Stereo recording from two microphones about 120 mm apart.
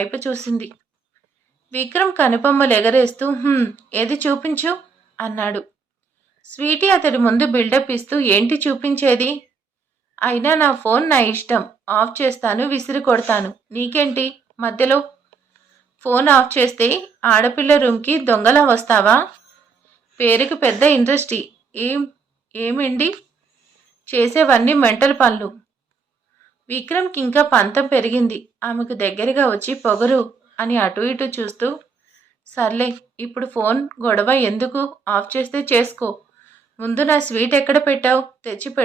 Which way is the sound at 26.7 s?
15° left (ahead or behind).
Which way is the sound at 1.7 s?
15° left (ahead or behind).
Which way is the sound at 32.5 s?
15° left (ahead or behind).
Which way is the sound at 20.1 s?
15° left (ahead or behind).